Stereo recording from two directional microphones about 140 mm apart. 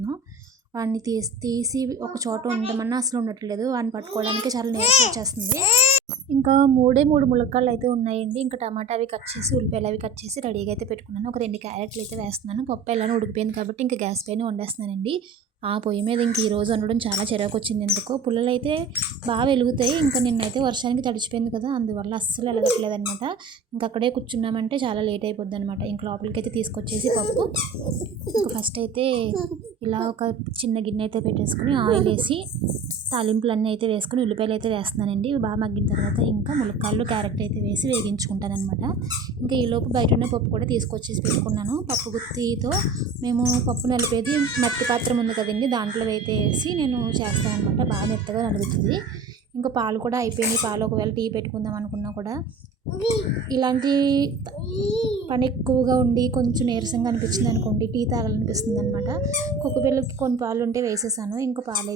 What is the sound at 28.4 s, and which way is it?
A woman's voice, 40° right (ahead or behind).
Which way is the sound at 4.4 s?
25° right (ahead or behind).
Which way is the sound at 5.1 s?
25° right (ahead or behind).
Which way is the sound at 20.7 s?
35° right (ahead or behind).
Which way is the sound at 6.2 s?
50° right (ahead or behind).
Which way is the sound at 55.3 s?
30° right (ahead or behind).